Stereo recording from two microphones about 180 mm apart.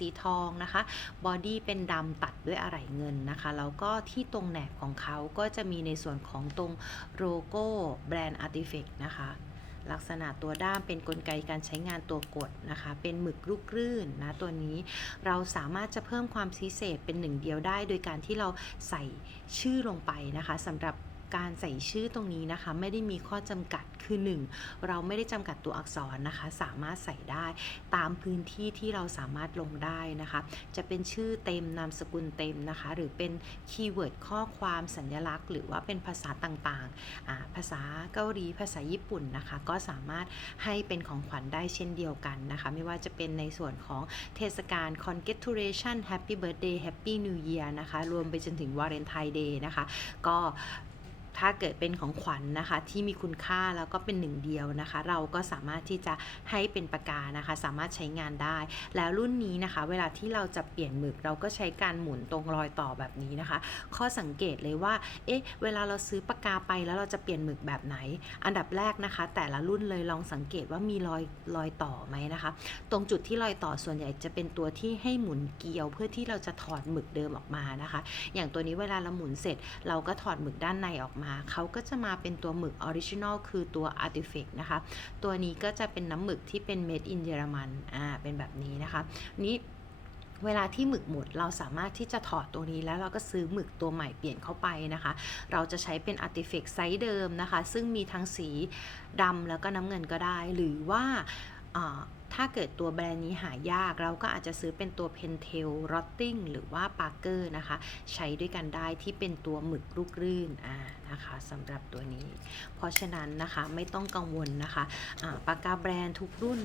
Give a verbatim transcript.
สีทองนะคะบอดี้เป็นดำตัดด้วยอะไหล่เงินนะคะแล้วก็ที่ตรงแหนบของเขาก็จะมีในส่วนของตรงโลโก้แบรนด์ Artifact นะคะลักษณะตัวด้ามเป็นกลไกการใช้งานตัวกดนะคะเป็นหมึกลูกลื่นนะตัวนี้เราสามารถจะเพิ่มความพิเศษเป็นหนึ่งเดียวได้โดยการที่เราใส่ชื่อลงไปนะคะสำหรับการใส่ชื่อตรงนี้นะคะไม่ได้มีข้อจำกัดคือหนึ่งเราไม่ได้จำกัดตัวอักษรนะคะสามารถใส่ได้ตามพื้นที่ที่เราสามารถลงได้นะคะจะเป็นชื่อเต็มนามสกุลเต็มนะคะหรือเป็นคีย์เวิร์ดข้อความสัญลักษณ์หรือว่าเป็นภาษาต่างๆภาษาเกาหลีภาษาญี่ปุ่นนะคะก็สามารถให้เป็นของขวัญได้เช่นเดียวกันนะคะไม่ว่าจะเป็นในส่วนของเทศกาล Congratulation Happy Birthday Happy New Year นะคะรวมไปจนถึง Valentine Day นะคะก็ถ้าเกิดเป็นของขวัญ น, นะคะที่มีคุณค่าแล้วก็เป็นหนึ่งเดียวนะคะเราก็สามารถที่จะให้เป็นปากกานะคะสามารถใช้งานได้แล้วรุ่นนี้นะคะเวลาที่เราจะเปลี่ยนหมึกเราก็ใช้การหมุนตรงรอยต่อแบบนี้นะคะข้อสังเกตเลยว่าเอ๊ะเวลาเราซื้อปากกาไปแล้วเราจะเปลี่ยนหมึกแบบไหนอันดับแรกนะคะแต่ละรุ่นเลยลองสังเกตว่ามีรอยรอยต่อไหมนะคะตรงจุดที่รอยต่อส่วนใหญ่จะเป็นตัวที่ให้หมุนเกลียวเพื่อที่เราจะถอดหมึกเดิมออกมานะคะอย่างตัวนี้เวลาเราหมุนเสร็จเราก็ถอดหมึกด้านในออกมาเขาก็จะมาเป็นตัวหมึกออริจินอลคือตัว Artifact นะคะตัวนี้ก็จะเป็นน้ำหมึกที่เป็น Made in เยอรมันอ่าเป็นแบบนี้นะคะนี้เวลาที่หมึกหมดเราสามารถที่จะถอดตัวนี้แล้วเราก็ซื้อหมึกตัวใหม่เปลี่ยนเข้าไปนะคะเราจะใช้เป็น Artifact ไซส์เดิมนะคะซึ่งมีทั้งสีดำแล้วก็น้ำเงินก็ได้หรือว่าอ่าถ้าเกิดตัวแบรนด์นี้หายากเราก็อาจจะซื้อเป็นตัว Pentel Rotting หรือว่า Parker นะคะใช้ด้วยกันได้ที่เป็นตัวหมึกลูกลื่นอ่านะคะสำหรับตัวนี้เพราะฉะนั้นนะคะไม่ต้องกังวลนะคะอ่าปากกาแบรนด์ทุกรุ่น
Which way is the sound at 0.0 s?
5° left (ahead or behind).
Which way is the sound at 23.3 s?
5° left (ahead or behind).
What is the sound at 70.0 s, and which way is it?
A woman's voice, 5° left (ahead or behind).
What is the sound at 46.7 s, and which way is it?
A woman's voice, 5° left (ahead or behind).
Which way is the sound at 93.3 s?
5° left (ahead or behind).